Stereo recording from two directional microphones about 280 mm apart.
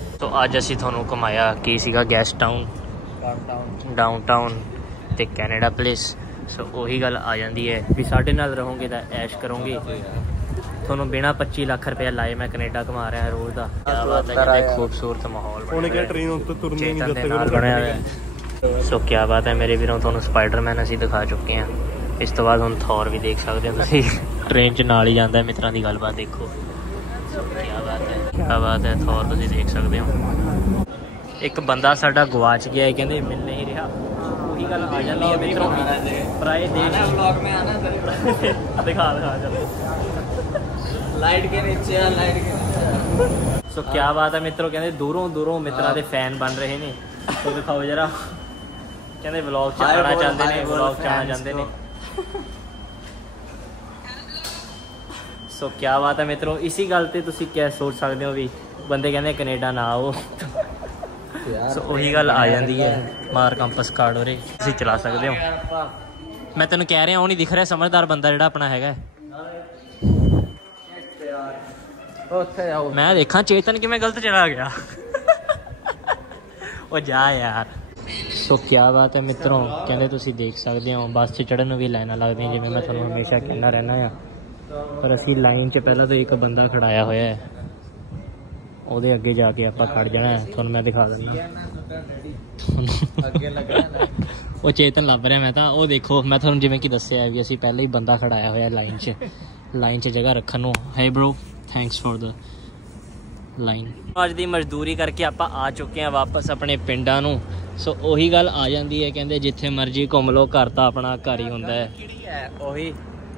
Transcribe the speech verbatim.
तो अज असी थोनों घुमाया की सीगा गैस्ट टाउन डाउन टाउन ते कैनेडा प्लेस। सो उही गल आ जाती है भी साढ़े नाल रहोगे तो ऐश करोगे। थोनों बिना पच्ची लाख रुपया लाए मैं कनेडा घुमा रहा रोज का खूबसूरत माहौल बनाया। सो क्या बात है मेरे वीरों, थोनों स्पाइडरमैन असी दिखा चुके हैं। इस तो बाद हम थॉर भी देख सकते हो तुसीं। ट्रेन च नाल ही जाता है मित्रों की गलबात देखो। क्या बात है क्या बात है थॉर तुसीं देख सकते हो। एक बंदा साडा गवाच गया है, कहते मिल नहीं रहा। वही गल आ जाती है मित्रों, पराए देश दिखा दिखा चलो लाइट के नीचे लाइट के नीचे। सो क्या बात है मित्रों, कहते दूरों दूरों मित्रों के फैन बन रहे हैं। तो दिखाओ जरा, कहते व्लॉग च आना चाहते हैं, व्लॉग च आना चाहते हैं। सो क्या बात है मित्रों, इसी गल ते तुसीं क्या सोच सकते हो भी बंदे कहते कनेडा ना आओ। सो वही गल आ जाती है। मार कंपस कार्ड हो रही तुसीं चला सकते हो। मैं तेन कह रहा वो नहीं दिख रहा समझदार बंदा जो अपना है। मैं देखा चेतन कि मैं गलत चला गया। वो जा यार। सो क्या बात है मित्रों, कहते तुसीं देख सकते हो बस से चढ़न भी लाइना लगदी जिवें मैं तुहानूं हमेशा कहना रहना है। पर असी लाइन च पहला तो एक बंदा खड़ाया होया है, ਉਹਦੇ ਅੱਗੇ ਜਾ ਕੇ ਆਪਾਂ ਖੜ ਜਾਣਾ ਹੈ। ਤੁਹਾਨੂੰ ਮੈਂ ਦਿਖਾ ਦਿੰਦਾ ਉਹ ਚੇਤਨ ਲੱਭ ਰਿਹਾ ਮੈਂ ਤਾਂ। ਉਹ ਦੇਖੋ ਮੈਂ ਤੁਹਾਨੂੰ ਜਿਵੇਂ ਕਿ ਦੱਸਿਆ ਵੀ ਅਸੀਂ ਪਹਿਲਾਂ ਹੀ ਬੰਦਾ ਖੜਾਇਆ ਹੋਇਆ ਲਾਈਨ 'ਚ ਲਾਈਨ 'ਚ ਜਗ੍ਹਾ ਰੱਖਣ ਨੂੰ। ਹੈ bro thanks for the line. ਅੱਜ ਦੀ ਮਜ਼ਦੂਰੀ ਕਰਕੇ ਆਪਾਂ ਆ ਚੁੱਕੇ ਹਾਂ ਵਾਪਸ ਆਪਣੇ ਪਿੰਡਾਂ ਨੂੰ। ਸੋ ਉਹੀ ਗੱਲ ਆ ਜਾਂਦੀ ਹੈ, ਕਹਿੰਦੇ ਜਿੱਥੇ ਮਰਜ਼ੀ ਘੁੰਮ ਲਓ ਘਰ ਤਾਂ ਆਪਣਾ ਘਰ ਹੀ ਹੁੰਦਾ ਹੈ। ਉਹੀ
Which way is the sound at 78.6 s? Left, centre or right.
Centre.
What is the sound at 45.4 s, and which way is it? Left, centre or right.
Speech, centre.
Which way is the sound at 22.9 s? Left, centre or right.
Centre.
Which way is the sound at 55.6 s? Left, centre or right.
Centre.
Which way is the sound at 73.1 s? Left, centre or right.
Centre.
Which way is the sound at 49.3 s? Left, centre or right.
Centre.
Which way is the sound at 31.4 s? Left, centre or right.
Centre.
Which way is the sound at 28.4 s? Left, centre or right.
Centre.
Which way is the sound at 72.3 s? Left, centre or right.
Centre.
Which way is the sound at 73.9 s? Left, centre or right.
Centre.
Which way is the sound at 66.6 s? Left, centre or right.
Centre.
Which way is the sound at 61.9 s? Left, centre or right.
Centre.